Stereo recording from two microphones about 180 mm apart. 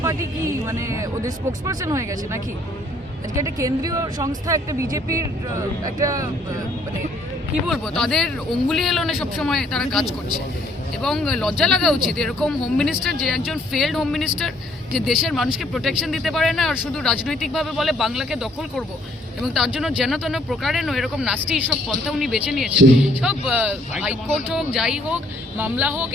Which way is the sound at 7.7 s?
Centre (ahead or behind).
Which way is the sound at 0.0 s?
15° right (ahead or behind).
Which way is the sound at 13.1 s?
Centre (ahead or behind).